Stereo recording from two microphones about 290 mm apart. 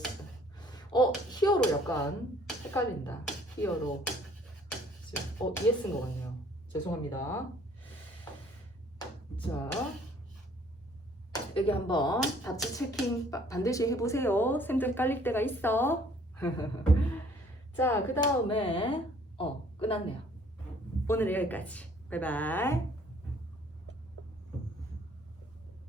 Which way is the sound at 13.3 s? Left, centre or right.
Centre.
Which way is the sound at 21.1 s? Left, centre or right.
Centre.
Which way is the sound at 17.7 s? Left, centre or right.
Centre.